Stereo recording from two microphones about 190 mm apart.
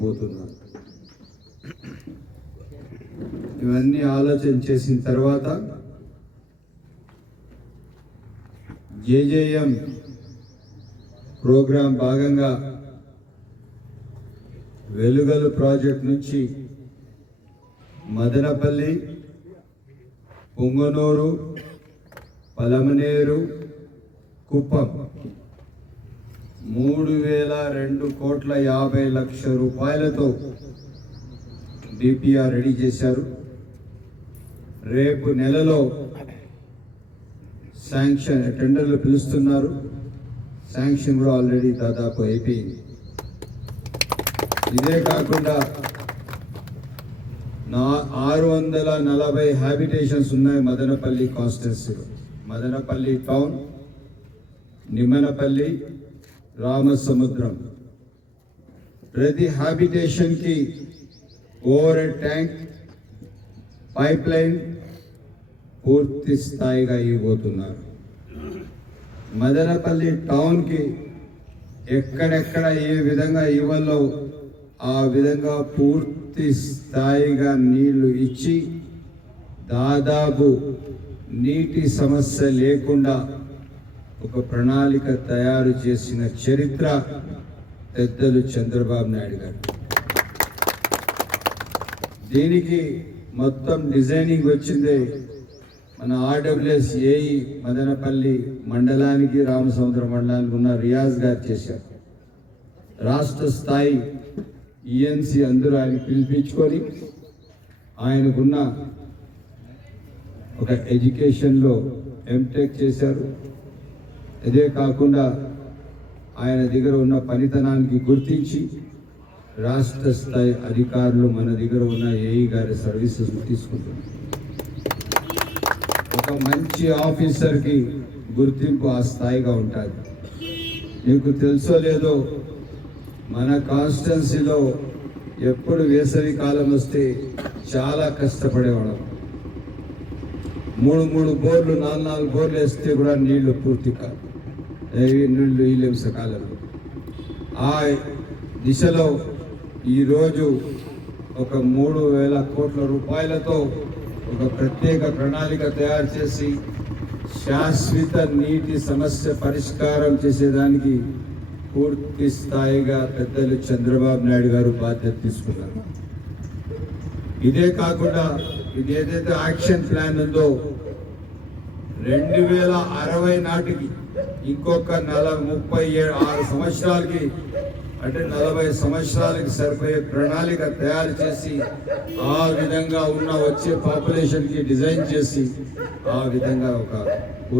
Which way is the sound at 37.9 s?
5° left (ahead or behind).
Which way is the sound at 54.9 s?
5° left (ahead or behind).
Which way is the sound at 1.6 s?
Centre (ahead or behind).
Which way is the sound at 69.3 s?
5° left (ahead or behind).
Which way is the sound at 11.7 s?
10° left (ahead or behind).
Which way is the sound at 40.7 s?
10° left (ahead or behind).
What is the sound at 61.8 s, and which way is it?
A man's voice, 5° left (ahead or behind).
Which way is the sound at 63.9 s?
5° left (ahead or behind).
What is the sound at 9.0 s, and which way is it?
Speech, 5° left (ahead or behind).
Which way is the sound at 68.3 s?
30° left (ahead or behind).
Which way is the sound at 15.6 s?
5° left (ahead or behind).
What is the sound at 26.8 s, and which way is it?
Speech, 5° left (ahead or behind).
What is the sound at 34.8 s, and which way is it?
A man's voice, 5° left (ahead or behind).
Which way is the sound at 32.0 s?
5° left (ahead or behind).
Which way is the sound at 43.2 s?
35° left (ahead or behind).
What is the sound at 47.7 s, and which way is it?
A man's voice, 5° left (ahead or behind).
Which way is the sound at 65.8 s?
5° left (ahead or behind).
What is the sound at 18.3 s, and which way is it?
A man's voice, 5° left (ahead or behind).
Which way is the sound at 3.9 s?
5° left (ahead or behind).